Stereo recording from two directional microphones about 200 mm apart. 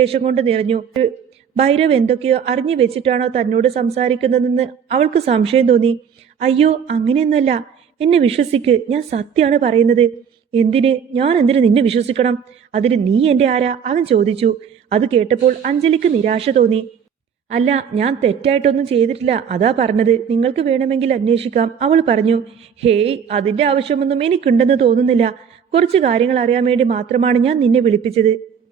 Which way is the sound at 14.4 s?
30° right (ahead or behind).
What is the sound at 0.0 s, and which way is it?
A man's voice, 30° right (ahead or behind).